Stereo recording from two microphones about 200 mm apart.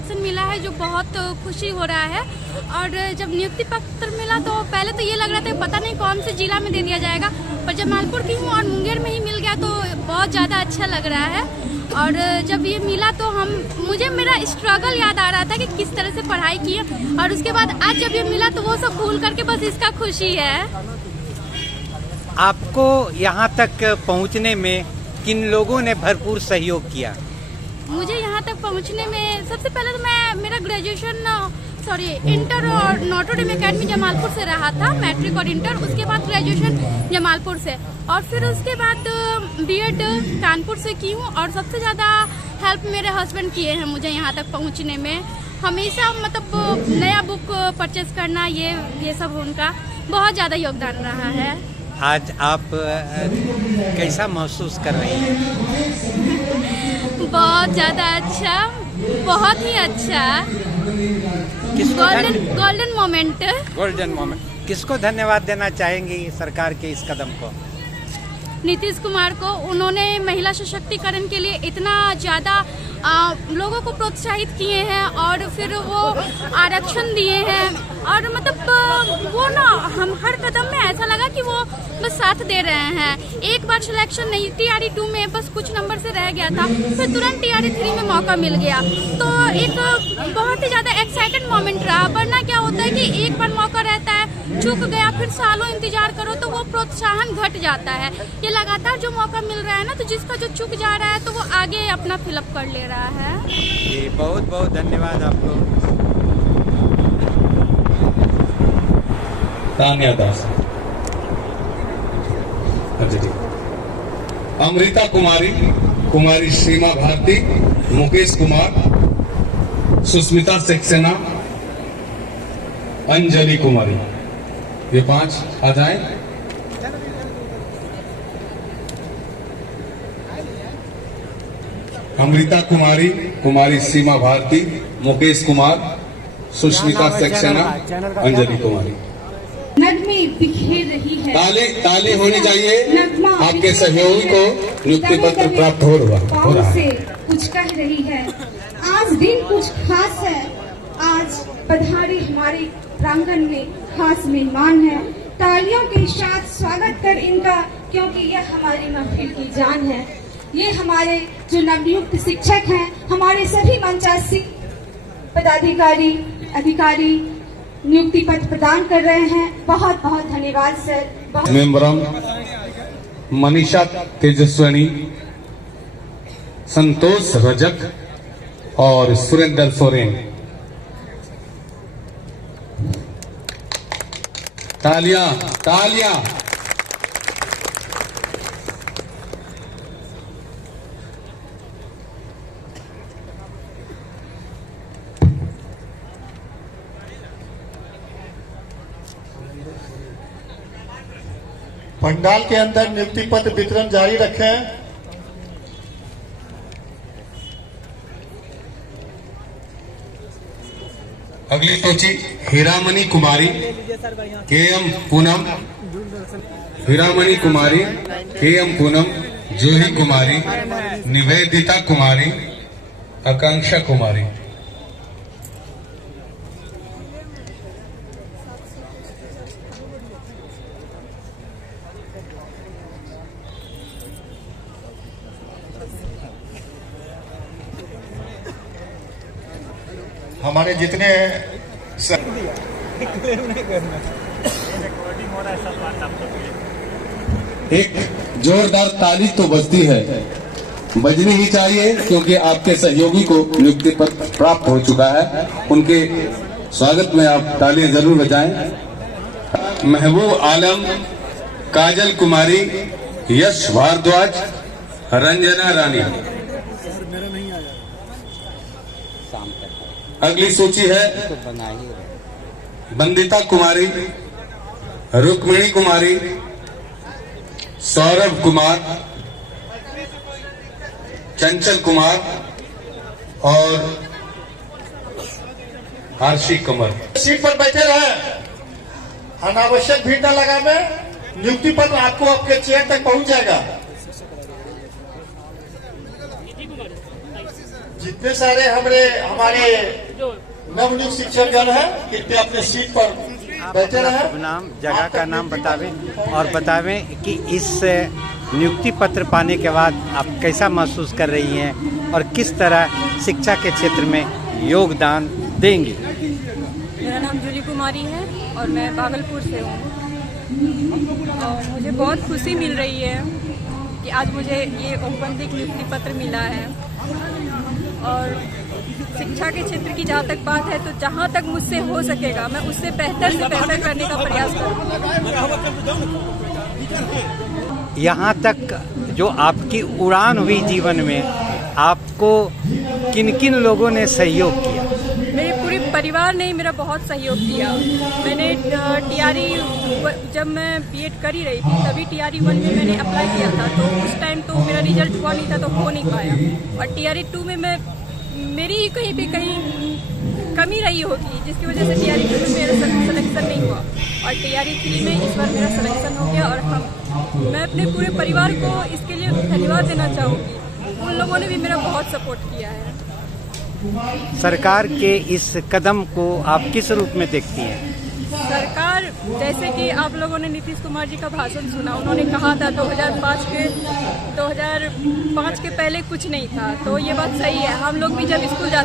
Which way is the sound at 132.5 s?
40° left (ahead or behind).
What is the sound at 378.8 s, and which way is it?
Speech, 10° right (ahead or behind).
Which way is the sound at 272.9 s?
15° right (ahead or behind).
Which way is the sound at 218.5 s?
60° left (ahead or behind).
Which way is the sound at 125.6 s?
50° left (ahead or behind).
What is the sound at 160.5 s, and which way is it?
A woman's voice, 55° left (ahead or behind).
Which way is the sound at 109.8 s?
30° left (ahead or behind).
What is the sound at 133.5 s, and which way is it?
A man's voice, 55° left (ahead or behind).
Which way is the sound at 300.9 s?
30° left (ahead or behind).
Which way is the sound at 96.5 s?
5° right (ahead or behind).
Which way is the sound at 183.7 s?
60° left (ahead or behind).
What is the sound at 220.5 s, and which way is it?
A man's voice, 15° right (ahead or behind).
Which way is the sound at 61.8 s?
5° right (ahead or behind).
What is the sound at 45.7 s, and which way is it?
Speech, centre (ahead or behind).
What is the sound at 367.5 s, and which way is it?
Speech, 10° right (ahead or behind).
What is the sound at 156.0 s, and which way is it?
A woman's voice, 60° left (ahead or behind).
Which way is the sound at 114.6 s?
25° left (ahead or behind).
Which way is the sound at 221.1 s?
60° left (ahead or behind).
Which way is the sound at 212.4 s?
50° left (ahead or behind).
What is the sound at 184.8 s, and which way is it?
A man's voice, 60° left (ahead or behind).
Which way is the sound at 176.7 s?
60° left (ahead or behind).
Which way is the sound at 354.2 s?
5° right (ahead or behind).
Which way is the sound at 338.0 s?
5° left (ahead or behind).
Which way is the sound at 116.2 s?
45° left (ahead or behind).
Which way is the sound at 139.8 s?
60° left (ahead or behind).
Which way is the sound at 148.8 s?
55° left (ahead or behind).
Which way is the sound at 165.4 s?
55° left (ahead or behind).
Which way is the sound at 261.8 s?
25° right (ahead or behind).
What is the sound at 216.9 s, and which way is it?
A man's voice, 60° left (ahead or behind).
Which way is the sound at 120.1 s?
30° left (ahead or behind).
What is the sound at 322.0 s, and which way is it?
Speech, 5° right (ahead or behind).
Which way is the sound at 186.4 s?
40° left (ahead or behind).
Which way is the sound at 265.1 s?
10° right (ahead or behind).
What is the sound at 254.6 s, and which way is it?
A man's voice, 15° left (ahead or behind).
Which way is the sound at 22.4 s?
5° left (ahead or behind).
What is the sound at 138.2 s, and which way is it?
A woman's voice, 55° left (ahead or behind).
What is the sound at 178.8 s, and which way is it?
A woman's voice, 55° left (ahead or behind).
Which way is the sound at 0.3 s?
Centre (ahead or behind).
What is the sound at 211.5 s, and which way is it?
A man's voice, 60° left (ahead or behind).